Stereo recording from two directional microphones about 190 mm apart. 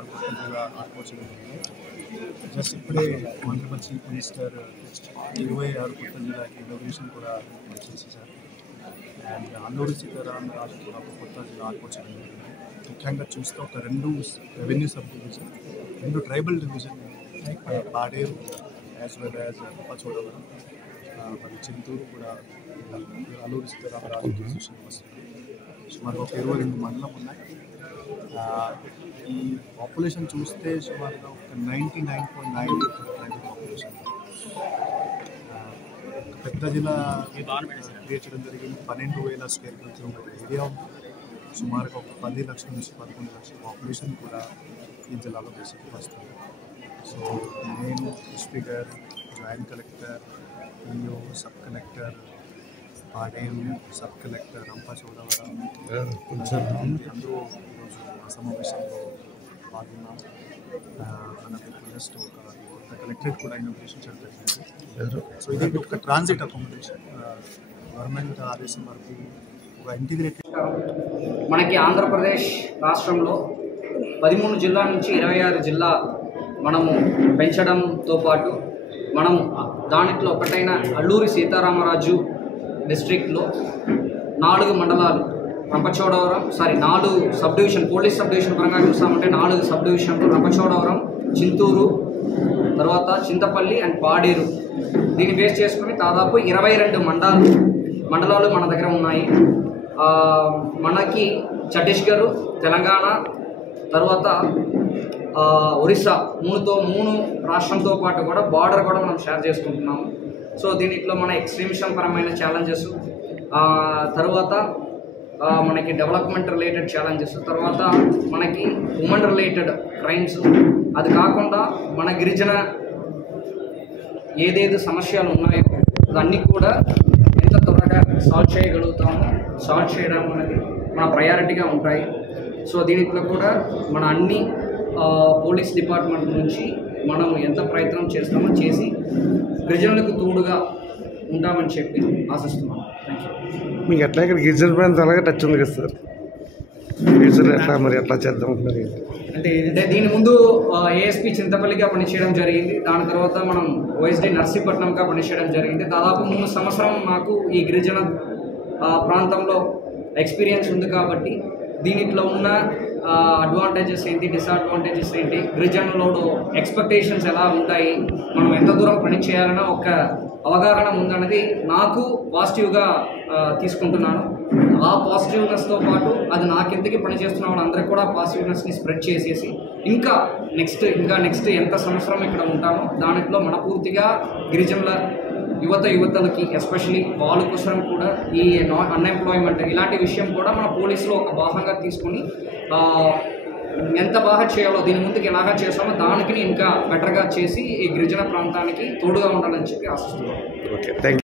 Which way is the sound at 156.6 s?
15° left (ahead or behind).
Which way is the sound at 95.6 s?
10° left (ahead or behind).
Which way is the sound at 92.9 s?
10° left (ahead or behind).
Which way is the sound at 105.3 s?
10° left (ahead or behind).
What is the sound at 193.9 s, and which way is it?
A woman's voice, 10° left (ahead or behind).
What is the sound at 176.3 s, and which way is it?
A man's voice, 10° left (ahead or behind).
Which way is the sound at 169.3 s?
10° left (ahead or behind).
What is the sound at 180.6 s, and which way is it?
A woman's voice, 15° left (ahead or behind).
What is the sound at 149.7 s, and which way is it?
A man's voice, 10° left (ahead or behind).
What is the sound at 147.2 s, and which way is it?
A man's voice, 10° left (ahead or behind).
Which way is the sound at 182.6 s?
15° left (ahead or behind).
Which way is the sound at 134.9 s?
10° left (ahead or behind).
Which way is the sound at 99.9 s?
10° left (ahead or behind).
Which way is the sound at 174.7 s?
15° left (ahead or behind).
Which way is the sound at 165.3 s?
15° left (ahead or behind).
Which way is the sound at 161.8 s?
15° left (ahead or behind).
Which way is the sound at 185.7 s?
15° left (ahead or behind).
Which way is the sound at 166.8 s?
15° left (ahead or behind).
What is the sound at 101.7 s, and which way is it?
A man's voice, 15° left (ahead or behind).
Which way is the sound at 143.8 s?
10° left (ahead or behind).